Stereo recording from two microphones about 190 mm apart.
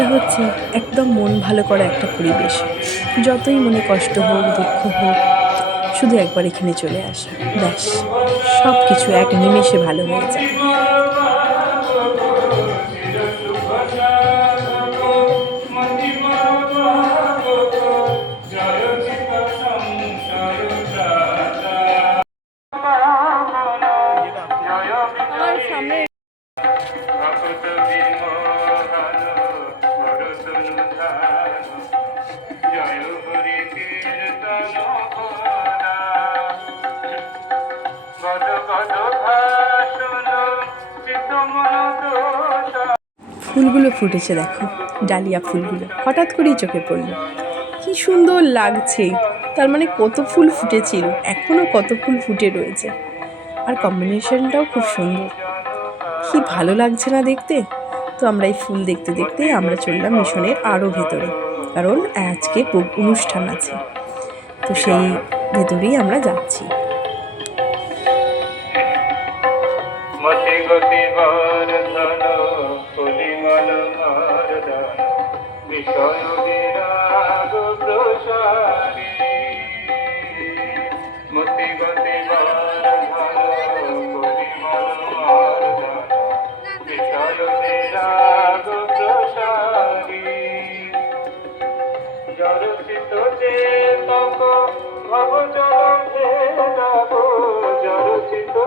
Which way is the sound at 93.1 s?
50° left (ahead or behind).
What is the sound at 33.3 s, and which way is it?
Music, 50° left (ahead or behind).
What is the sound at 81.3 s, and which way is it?
Music, 60° left (ahead or behind).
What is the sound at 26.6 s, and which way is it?
Music, 55° left (ahead or behind).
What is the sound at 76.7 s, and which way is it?
Music, 25° left (ahead or behind).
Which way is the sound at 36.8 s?
10° left (ahead or behind).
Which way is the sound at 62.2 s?
10° left (ahead or behind).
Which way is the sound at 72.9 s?
45° left (ahead or behind).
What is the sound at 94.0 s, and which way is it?
Music, 25° left (ahead or behind).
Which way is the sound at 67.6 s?
50° right (ahead or behind).